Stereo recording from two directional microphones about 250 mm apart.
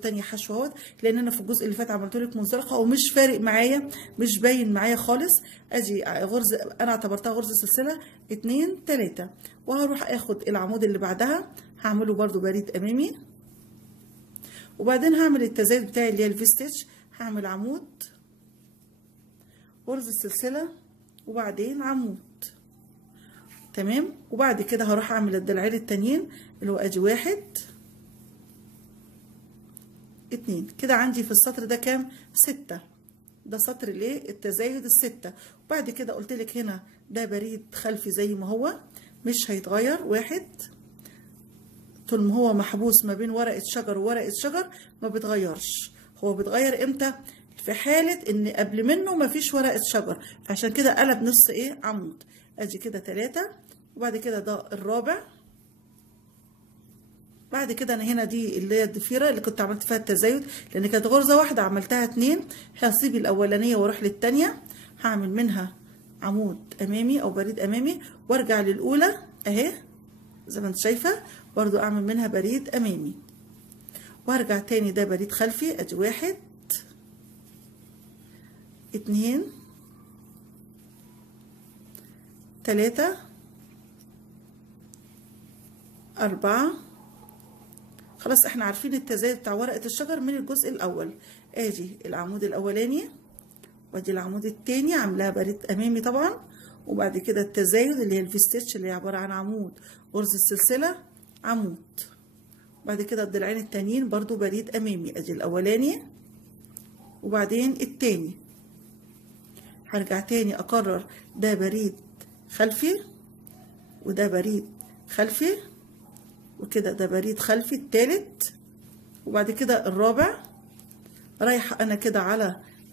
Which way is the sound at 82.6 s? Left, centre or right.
Right.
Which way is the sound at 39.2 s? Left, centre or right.
Right.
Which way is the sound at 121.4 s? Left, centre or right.
Right.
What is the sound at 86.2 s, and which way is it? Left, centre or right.
A woman's voice, right.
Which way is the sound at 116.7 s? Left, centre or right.
Right.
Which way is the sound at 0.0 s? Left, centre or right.
Right.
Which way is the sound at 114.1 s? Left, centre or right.
Right.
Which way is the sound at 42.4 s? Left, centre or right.
Right.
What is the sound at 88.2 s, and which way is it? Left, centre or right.
A woman's voice, right.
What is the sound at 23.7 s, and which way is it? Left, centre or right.
A woman's voice, right.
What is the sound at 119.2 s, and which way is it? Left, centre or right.
A woman's voice, right.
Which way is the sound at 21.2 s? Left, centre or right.
Right.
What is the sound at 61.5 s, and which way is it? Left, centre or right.
A woman's voice, right.